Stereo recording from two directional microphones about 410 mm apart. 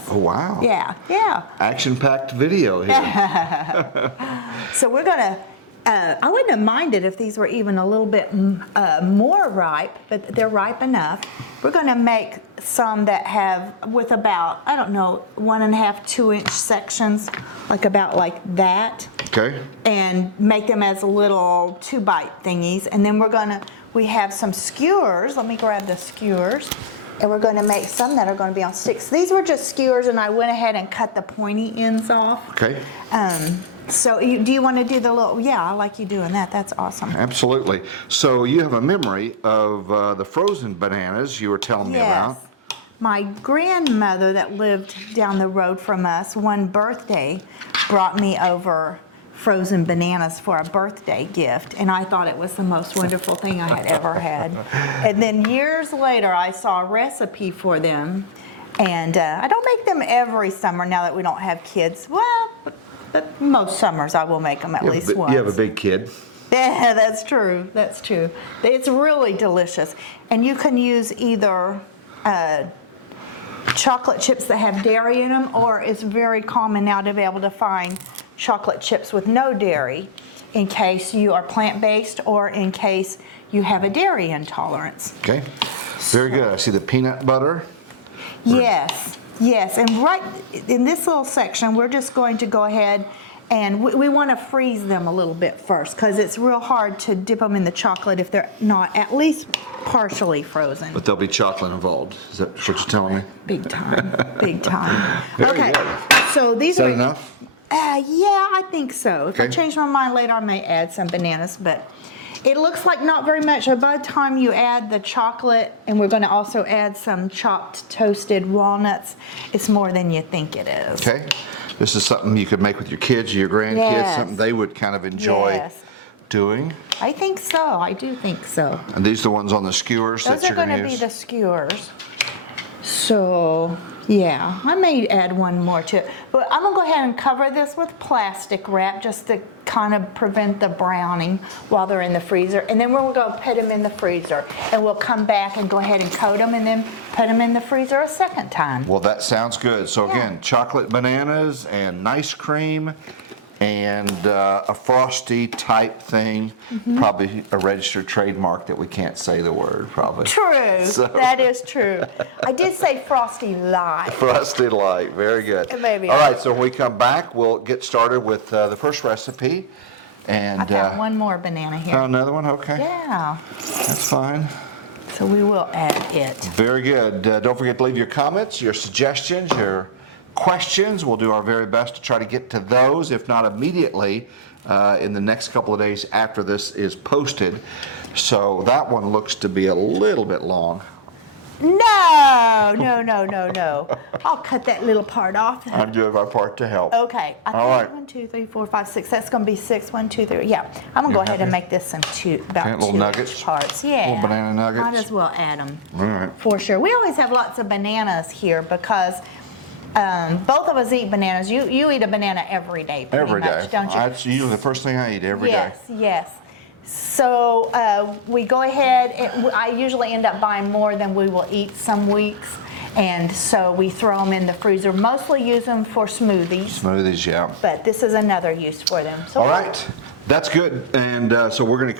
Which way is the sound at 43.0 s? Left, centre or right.
Left.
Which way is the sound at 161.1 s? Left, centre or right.
Left.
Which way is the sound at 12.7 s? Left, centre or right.
Left.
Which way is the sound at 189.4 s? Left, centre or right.
Right.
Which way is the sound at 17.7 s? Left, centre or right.
Left.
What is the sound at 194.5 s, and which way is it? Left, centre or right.
Speech, left.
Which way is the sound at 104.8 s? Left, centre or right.
Right.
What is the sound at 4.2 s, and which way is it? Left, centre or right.
A woman's voice, left.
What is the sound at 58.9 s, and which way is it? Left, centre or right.
A woman's voice, left.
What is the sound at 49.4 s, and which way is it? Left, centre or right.
A woman's voice, left.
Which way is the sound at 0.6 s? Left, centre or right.
Left.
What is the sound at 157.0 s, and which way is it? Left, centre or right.
A man's voice, right.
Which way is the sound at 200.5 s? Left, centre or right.
Left.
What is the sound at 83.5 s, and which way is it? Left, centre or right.
A woman's voice, left.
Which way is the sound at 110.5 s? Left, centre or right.
Left.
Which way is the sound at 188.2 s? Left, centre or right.
Right.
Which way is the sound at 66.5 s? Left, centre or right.
Left.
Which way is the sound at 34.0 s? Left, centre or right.
Left.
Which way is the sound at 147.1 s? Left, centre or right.
Left.